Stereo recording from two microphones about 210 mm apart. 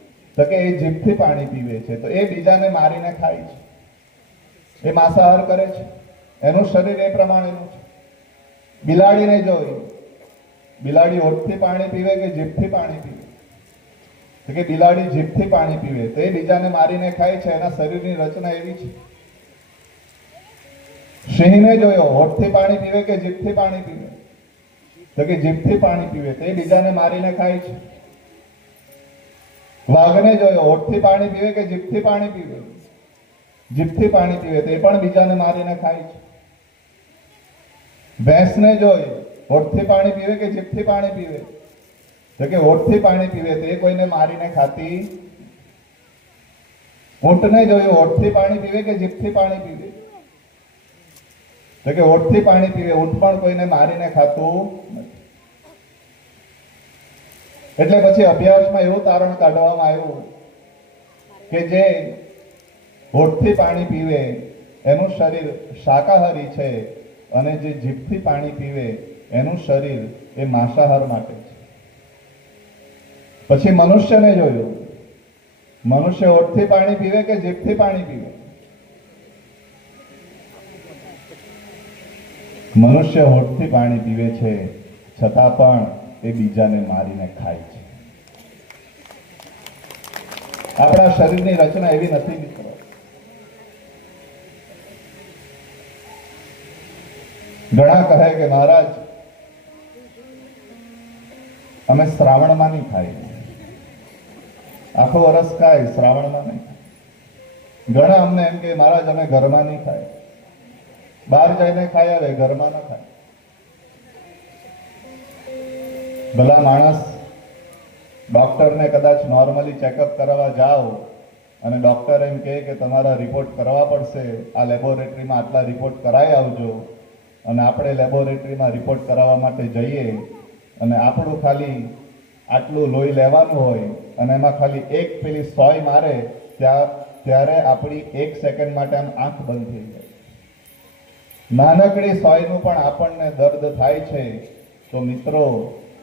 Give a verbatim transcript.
તો કે એ જીભથી પાણી પીવે છે તો એ બીજાને મારીને ખાય છે, એ માંસાહાર કરે છે, એનું શરીર એ પ્રમાણેનું છે. બિલાડીને જોઈ, બિલાડી હોઠથી પાણી પીવે કે જીભથી પાણી પીવે? તો કે બિલાડી જીભથી પાણી પીવે તો એ બીજાને મારીને ખાય છે, એના શરીરની રચના એવી છે. સિંહને જોયો, હોઠથી પાણી પીવે કે જીભથી પાણી પીવે? તો કે જીભથી પાણી પીવે તો એ બીજાને મારીને ખાય છે. વાઘને જોયો, હોઠથી પાણી પીવે કે જીભથી પાણી પીવે? જીભથી પાણી પીવે તો એ પણ બીજાને મારીને ખાય છે. ભેંસને જોઈ, હોઠથી પાણી પીવે કે જીભથી પાણી પીવે? તો કે હોઠથી પાણી પીવે તો એ કોઈને મારીને ખાતી. ઊંટને જોયું, હોઠથી પાણી પીવે કે જીભથી પાણી પીવે? તો કે હોઠથી પાણી પીવે. ઊંટ પણ કોઈને મારીને ખાતું નથી. એટલે પછી અભ્યાસમાં એવું તારણ કાઢવામાં આવ્યું કે જે હોઠથી પાણી પીવે એનું શરીર શાકાહારી છે અને જે જીભથી પાણી પીવે એનું શરીર એ માંસાહાર માટે છે. પછી મનુષ્યને જોયું, મનુષ્ય હોઠથી પાણી પીવે કે જીભથી પાણી પીવે? મનુષ્ય હોઠથી પાણી પીવે છે છતાં પણ એ બીજાને મારીને ખાય છે. આપણા શરીરની રચના એવી નથી મિત્રો. ઘણા કહે કે મહારાજ અમે શ્રાવણમાં નહીં ખાઈએ, આખો વર્ષ ખાય, શ્રાવણમાં નહીં. ઘણા અમને એમ કે મહારાજ અમે ઘરમાં નહીં ખાય, બહાર જઈને ખાઈ આવે, ઘરમાં ના ખાય. ભલા માણસ ડોક્ટરને કદાચ નોર્મલી ચેકઅપ કરાવવા જાઓ અને ડોક્ટર એમ કહે કે તમારા રિપોર્ટ કરવા પડશે, આ લેબોરેટરીમાં આટલા રિપોર્ટ કરાવી આવજો, અને આપણે લેબોરેટરીમાં રિપોર્ટ કરાવવા માટે જઈએ અને આપણું ખાલી આટલું લોહી લેવાનું હોય અને એમાં ખાલી એક પેલી સોય મારે ત્યારે આપણી એક સેકન્ડ માટે આમ આંખ બંધ થઈ જાય. નાનકડી સોયનું પણ આપણને દર્દ થાય છે. તો મિત્રો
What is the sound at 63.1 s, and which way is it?
Speech, 50° left (ahead or behind).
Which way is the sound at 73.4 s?
45° left (ahead or behind).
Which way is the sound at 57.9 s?
45° left (ahead or behind).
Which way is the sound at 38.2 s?
45° left (ahead or behind).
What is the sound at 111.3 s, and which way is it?
A man's voice, 45° left (ahead or behind).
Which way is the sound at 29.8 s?
45° left (ahead or behind).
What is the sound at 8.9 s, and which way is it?
A man's voice, 45° left (ahead or behind).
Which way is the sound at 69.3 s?
45° left (ahead or behind).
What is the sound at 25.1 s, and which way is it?
A man's voice, 45° left (ahead or behind).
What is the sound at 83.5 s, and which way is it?
A man's voice, 45° left (ahead or behind).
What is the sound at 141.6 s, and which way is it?
A man's voice, 45° left (ahead or behind).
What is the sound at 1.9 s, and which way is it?
A man's voice, 45° left (ahead or behind).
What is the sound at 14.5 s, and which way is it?
A man's voice, 45° left (ahead or behind).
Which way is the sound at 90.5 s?
40° right (ahead or behind).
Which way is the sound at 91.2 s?
45° left (ahead or behind).